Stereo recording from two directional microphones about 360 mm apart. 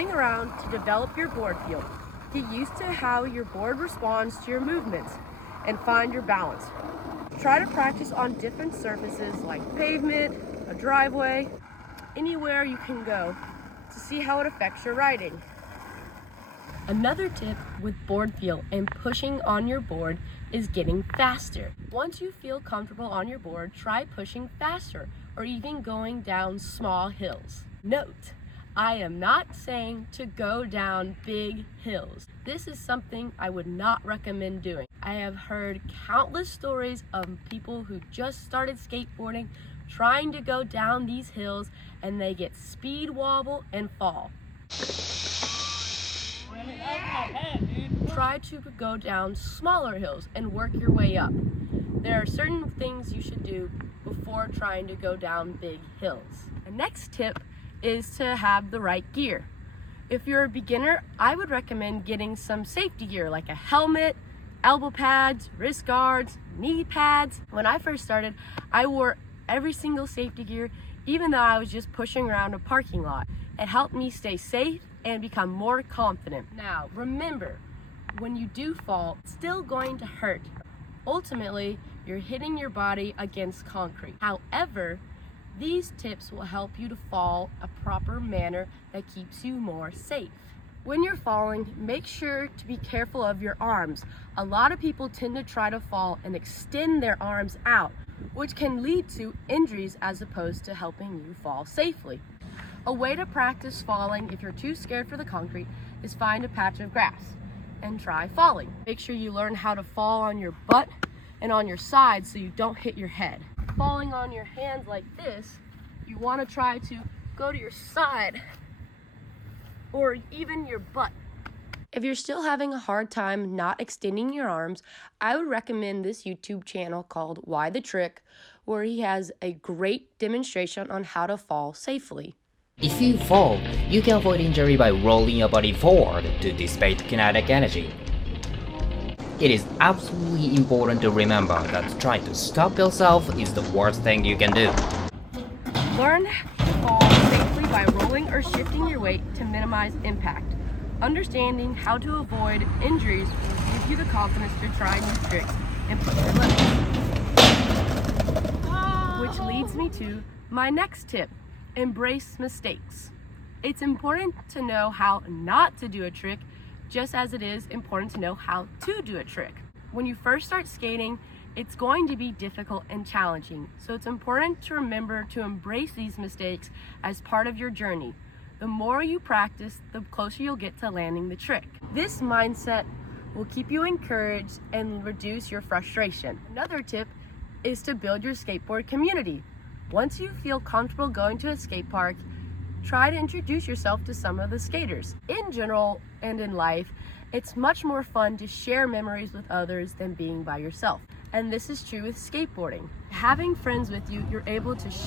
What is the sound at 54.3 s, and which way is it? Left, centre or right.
Speech, centre.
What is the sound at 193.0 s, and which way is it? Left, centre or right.
Speech, centre.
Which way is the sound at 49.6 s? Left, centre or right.
Centre.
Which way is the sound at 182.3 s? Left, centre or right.
Centre.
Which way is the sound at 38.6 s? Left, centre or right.
Centre.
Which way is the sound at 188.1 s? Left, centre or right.
Centre.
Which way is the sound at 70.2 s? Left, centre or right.
Centre.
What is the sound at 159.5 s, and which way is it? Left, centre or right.
A woman's voice, centre.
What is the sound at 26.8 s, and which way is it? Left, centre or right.
Speech, centre.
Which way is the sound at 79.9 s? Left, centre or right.
Centre.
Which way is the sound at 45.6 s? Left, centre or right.
Centre.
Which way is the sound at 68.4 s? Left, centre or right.
Centre.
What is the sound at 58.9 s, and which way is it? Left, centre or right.
Speech, centre.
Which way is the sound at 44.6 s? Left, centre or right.
Centre.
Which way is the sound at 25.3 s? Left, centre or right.
Centre.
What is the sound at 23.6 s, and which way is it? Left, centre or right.
Speech, centre.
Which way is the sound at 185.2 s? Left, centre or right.
Centre.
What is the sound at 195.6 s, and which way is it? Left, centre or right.
Speech, centre.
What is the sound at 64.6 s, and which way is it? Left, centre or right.
Speech, centre.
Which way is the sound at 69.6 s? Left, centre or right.
Centre.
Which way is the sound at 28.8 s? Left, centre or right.
Centre.